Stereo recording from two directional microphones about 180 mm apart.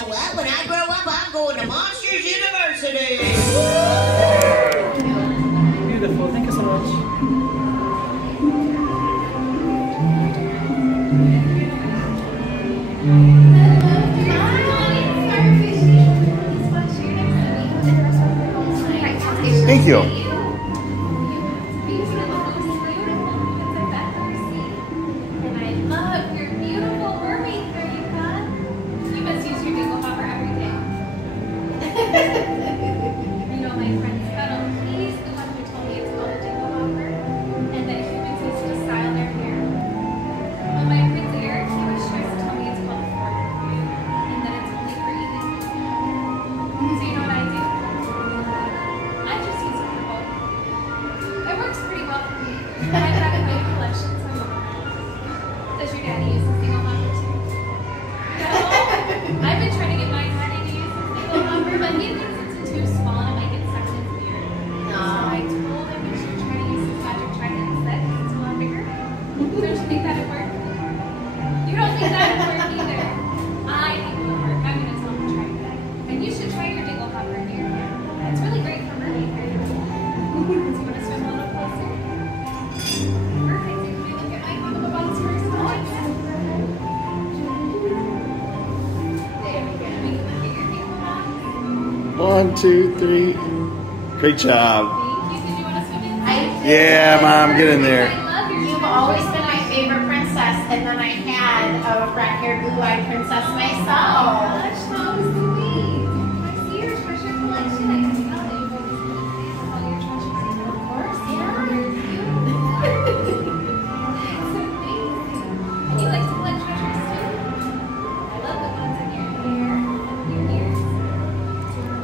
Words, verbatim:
Well, when I grow up, I'm going to Monsters University. Beautiful. Thank you so much. Thank you. One, two, three. Great job. Thank you. Did you want to swim in? Yeah, Mom, get in there. I love you. You've always been my favorite princess, and then I had a red-haired, blue-eyed princess myself. Oh, gosh, so sweet. I see your treasure collection. I can tell that you've always been all your treasures. Of course, yeah. You're beautiful. It's amazing. And you like to collect treasures too? I love the ones in your hair.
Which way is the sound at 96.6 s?
15° left (ahead or behind).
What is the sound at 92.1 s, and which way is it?
A man's voice, 25° left (ahead or behind).